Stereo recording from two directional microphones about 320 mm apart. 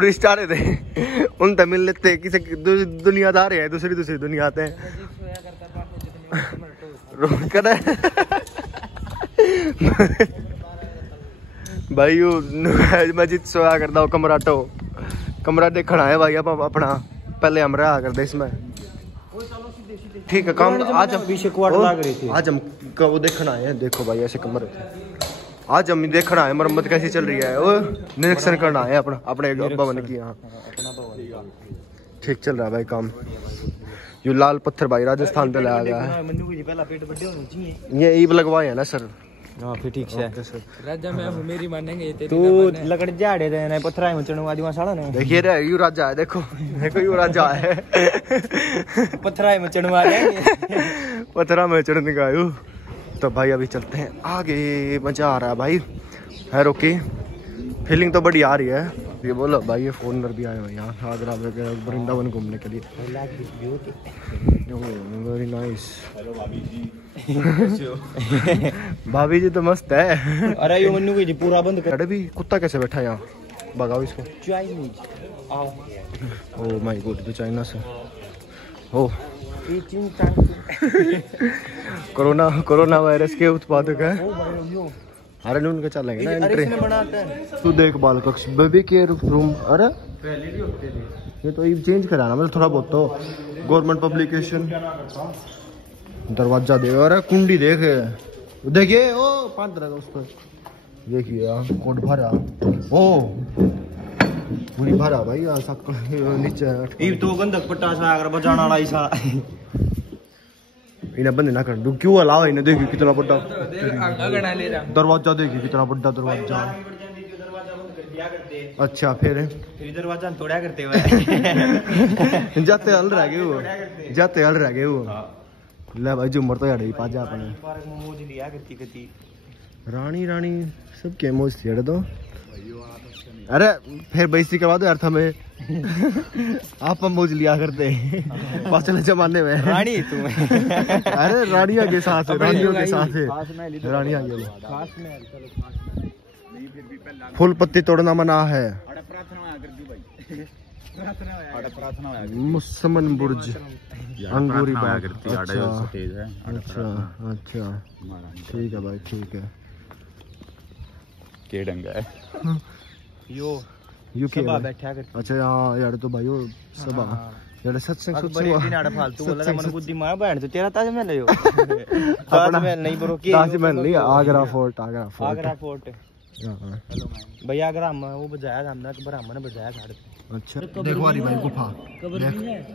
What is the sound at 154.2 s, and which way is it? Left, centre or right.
Speech, centre.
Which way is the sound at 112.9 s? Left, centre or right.
Right.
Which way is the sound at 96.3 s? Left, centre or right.
Centre.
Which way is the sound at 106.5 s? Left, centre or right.
Centre.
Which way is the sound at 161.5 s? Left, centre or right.
Centre.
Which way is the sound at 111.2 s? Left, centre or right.
Centre.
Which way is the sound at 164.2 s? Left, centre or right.
Centre.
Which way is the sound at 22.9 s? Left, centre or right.
Centre.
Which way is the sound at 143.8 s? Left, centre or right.
Centre.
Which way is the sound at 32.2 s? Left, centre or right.
Centre.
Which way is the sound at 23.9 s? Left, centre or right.
Centre.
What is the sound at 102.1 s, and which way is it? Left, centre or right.
Speech, centre.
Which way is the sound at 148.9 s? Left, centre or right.
Left.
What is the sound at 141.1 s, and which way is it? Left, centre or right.
Speech, centre.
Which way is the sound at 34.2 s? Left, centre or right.
Centre.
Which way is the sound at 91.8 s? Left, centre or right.
Centre.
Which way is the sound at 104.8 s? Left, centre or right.
Centre.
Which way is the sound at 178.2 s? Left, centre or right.
Left.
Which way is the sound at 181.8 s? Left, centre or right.
Centre.